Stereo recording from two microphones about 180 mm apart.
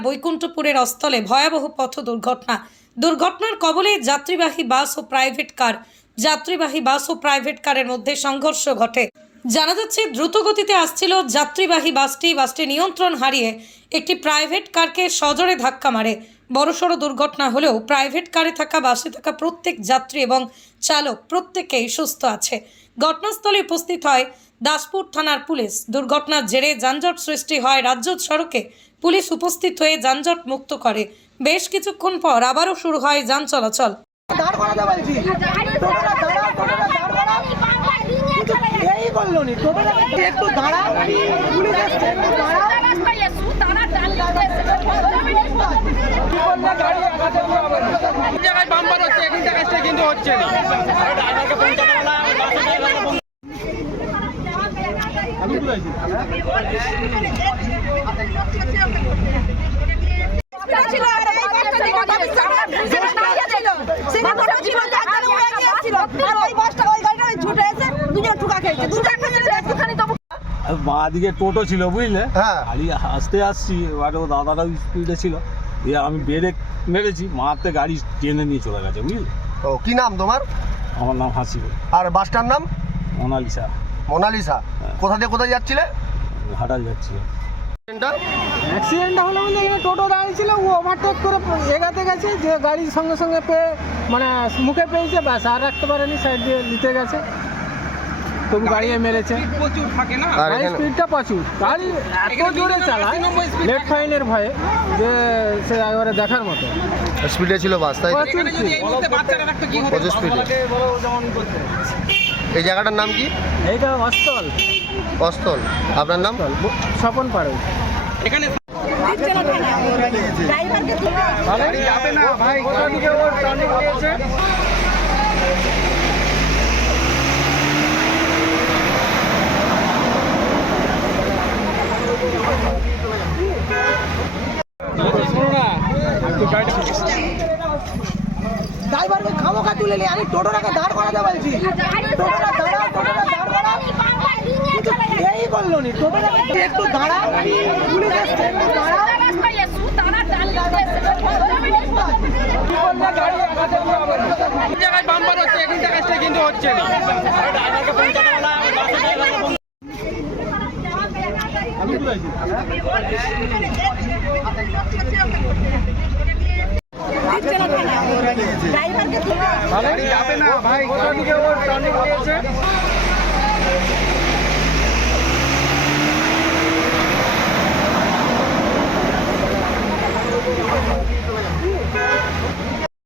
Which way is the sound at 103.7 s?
30° left (ahead or behind).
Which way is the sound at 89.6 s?
20° left (ahead or behind).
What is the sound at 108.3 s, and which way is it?
Speech, 85° left.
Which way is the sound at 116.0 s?
5° left (ahead or behind).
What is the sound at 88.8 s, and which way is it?
Speech, 35° left (ahead or behind).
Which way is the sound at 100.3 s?
10° left (ahead or behind).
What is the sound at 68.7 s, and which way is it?
Vehicle, 35° left (ahead or behind).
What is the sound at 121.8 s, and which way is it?
Speech, 60° left (ahead or behind).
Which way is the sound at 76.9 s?
30° left (ahead or behind).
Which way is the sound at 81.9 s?
15° right (ahead or behind).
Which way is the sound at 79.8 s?
15° right (ahead or behind).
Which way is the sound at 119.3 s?
45° left (ahead or behind).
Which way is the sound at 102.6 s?
30° left (ahead or behind).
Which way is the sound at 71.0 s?
20° left (ahead or behind).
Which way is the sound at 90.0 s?
40° left (ahead or behind).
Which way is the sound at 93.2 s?
30° left (ahead or behind).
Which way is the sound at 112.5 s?
5° left (ahead or behind).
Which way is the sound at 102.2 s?
5° left (ahead or behind).